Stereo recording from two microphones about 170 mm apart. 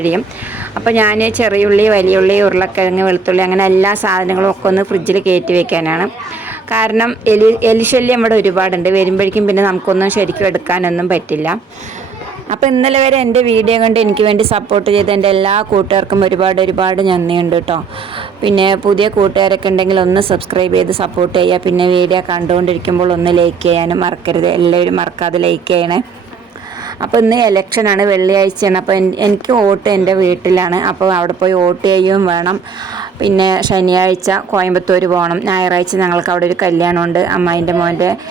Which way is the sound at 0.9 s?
10° right (ahead or behind).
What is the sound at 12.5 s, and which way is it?
A woman's voice, 40° right (ahead or behind).